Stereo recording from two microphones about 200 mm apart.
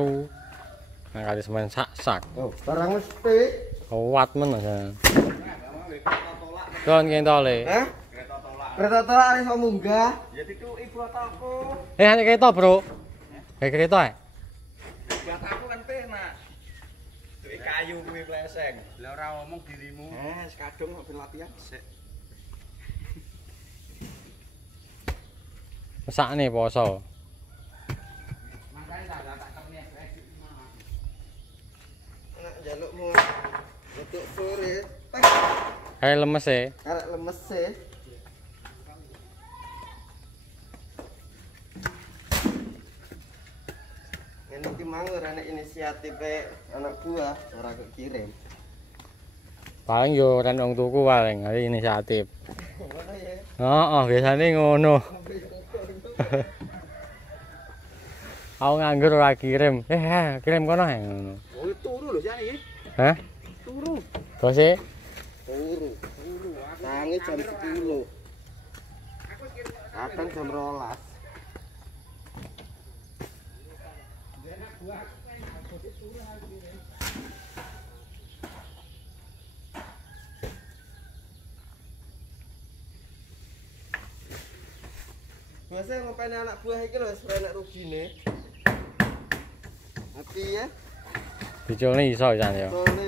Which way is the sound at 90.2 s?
20° right (ahead or behind).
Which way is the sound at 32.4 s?
35° left (ahead or behind).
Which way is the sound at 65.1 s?
60° left (ahead or behind).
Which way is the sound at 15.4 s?
45° right (ahead or behind).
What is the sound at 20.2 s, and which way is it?
Speech, 30° right (ahead or behind).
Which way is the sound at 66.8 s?
45° left (ahead or behind).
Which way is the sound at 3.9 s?
10° right (ahead or behind).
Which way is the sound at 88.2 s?
5° right (ahead or behind).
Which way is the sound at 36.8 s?
20° left (ahead or behind).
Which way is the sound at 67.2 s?
60° left (ahead or behind).